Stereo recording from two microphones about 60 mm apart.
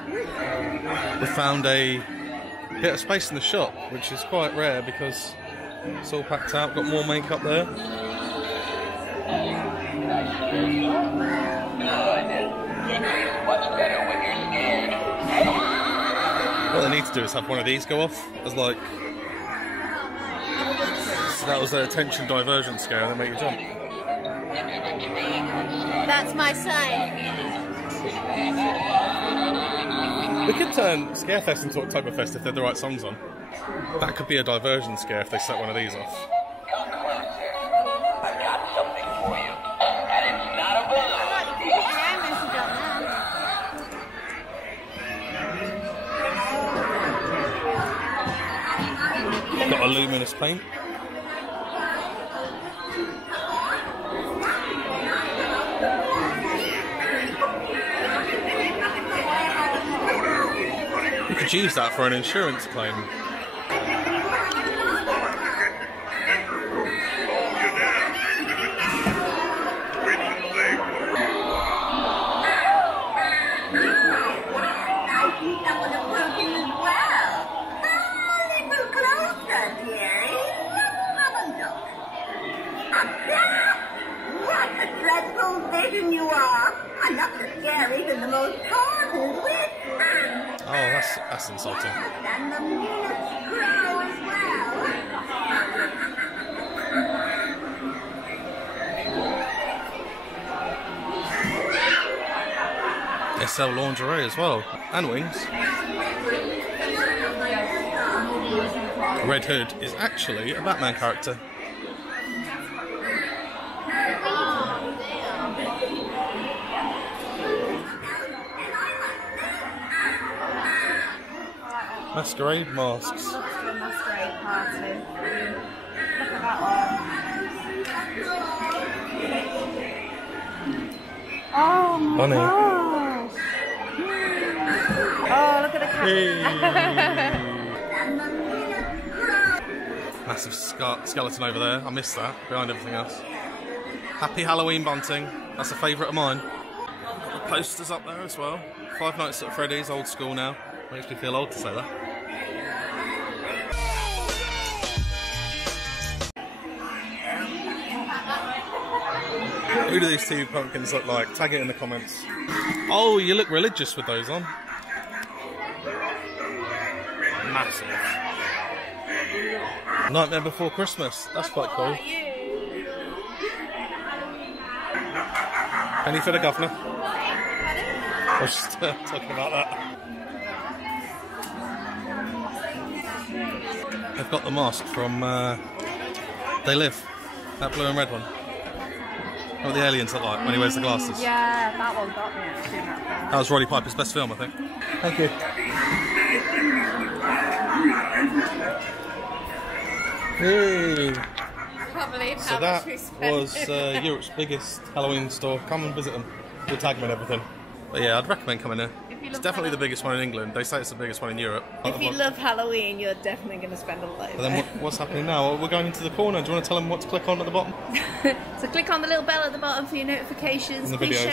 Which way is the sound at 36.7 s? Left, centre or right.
Left.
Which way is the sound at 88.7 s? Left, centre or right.
Left.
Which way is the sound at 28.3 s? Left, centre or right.
Centre.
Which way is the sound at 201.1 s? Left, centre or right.
Centre.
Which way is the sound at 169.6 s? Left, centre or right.
Right.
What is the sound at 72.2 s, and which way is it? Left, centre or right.
Music, centre.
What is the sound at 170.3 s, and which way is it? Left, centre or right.
Speech, right.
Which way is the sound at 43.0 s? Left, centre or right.
Left.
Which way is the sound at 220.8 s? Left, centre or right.
Centre.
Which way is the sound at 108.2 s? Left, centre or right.
Centre.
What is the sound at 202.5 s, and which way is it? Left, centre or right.
A man's voice, centre.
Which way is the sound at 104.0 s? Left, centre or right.
Centre.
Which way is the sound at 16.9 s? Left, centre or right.
Centre.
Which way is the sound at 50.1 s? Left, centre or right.
Right.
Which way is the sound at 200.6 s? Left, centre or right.
Centre.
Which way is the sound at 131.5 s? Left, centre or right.
Centre.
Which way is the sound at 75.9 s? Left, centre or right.
Centre.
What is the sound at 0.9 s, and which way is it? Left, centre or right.
Chicken, centre.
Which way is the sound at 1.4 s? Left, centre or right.
Centre.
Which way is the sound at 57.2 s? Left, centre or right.
Centre.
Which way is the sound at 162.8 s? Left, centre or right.
Centre.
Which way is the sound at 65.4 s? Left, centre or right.
Centre.